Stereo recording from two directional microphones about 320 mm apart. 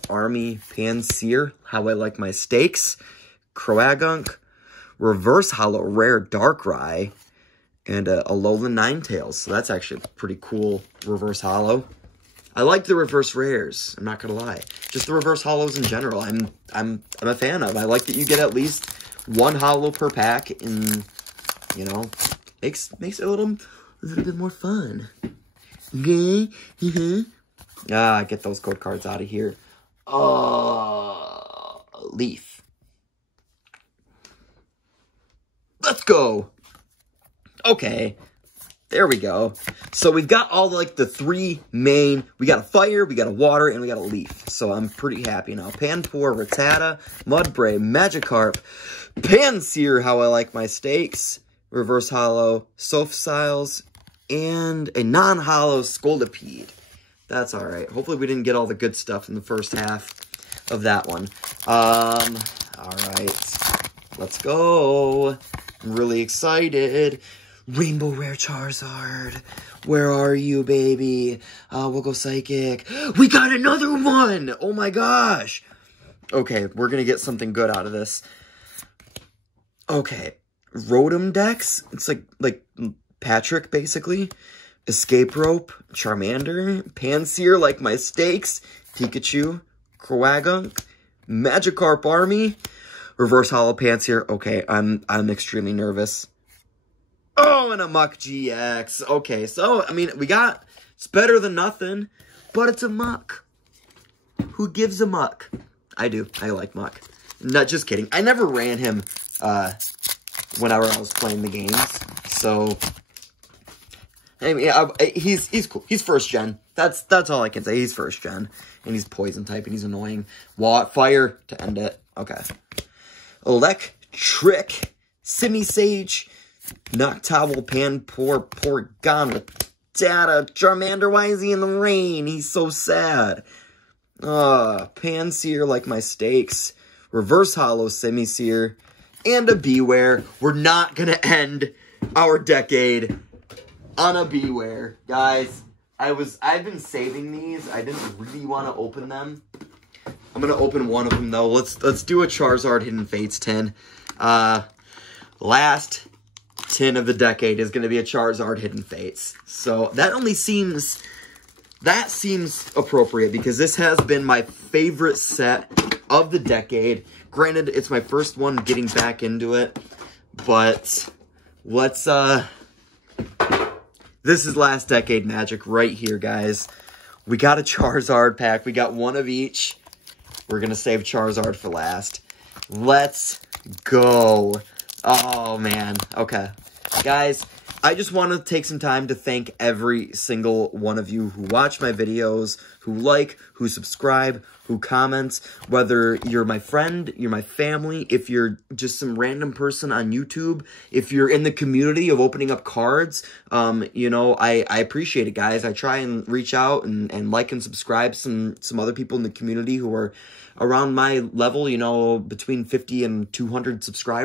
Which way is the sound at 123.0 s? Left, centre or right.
Centre.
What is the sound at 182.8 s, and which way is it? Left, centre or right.
Speech, centre.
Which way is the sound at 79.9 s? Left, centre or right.
Centre.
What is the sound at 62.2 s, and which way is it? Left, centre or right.
Speech, centre.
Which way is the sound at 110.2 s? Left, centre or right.
Centre.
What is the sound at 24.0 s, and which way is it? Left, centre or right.
Speech, centre.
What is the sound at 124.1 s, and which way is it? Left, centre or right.
Speech, centre.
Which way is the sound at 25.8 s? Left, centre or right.
Centre.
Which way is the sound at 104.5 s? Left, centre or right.
Centre.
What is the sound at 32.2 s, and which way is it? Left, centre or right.
Speech, centre.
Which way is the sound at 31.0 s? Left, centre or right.
Centre.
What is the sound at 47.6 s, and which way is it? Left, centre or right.
Speech, centre.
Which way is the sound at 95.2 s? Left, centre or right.
Centre.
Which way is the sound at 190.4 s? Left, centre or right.
Centre.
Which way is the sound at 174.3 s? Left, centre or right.
Centre.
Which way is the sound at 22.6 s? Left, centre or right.
Centre.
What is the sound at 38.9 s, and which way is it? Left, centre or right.
Speech, centre.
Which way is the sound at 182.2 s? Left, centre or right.
Centre.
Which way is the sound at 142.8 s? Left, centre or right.
Centre.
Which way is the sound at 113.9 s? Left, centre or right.
Centre.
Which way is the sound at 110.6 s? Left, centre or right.
Centre.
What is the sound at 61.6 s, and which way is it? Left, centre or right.
Speech, centre.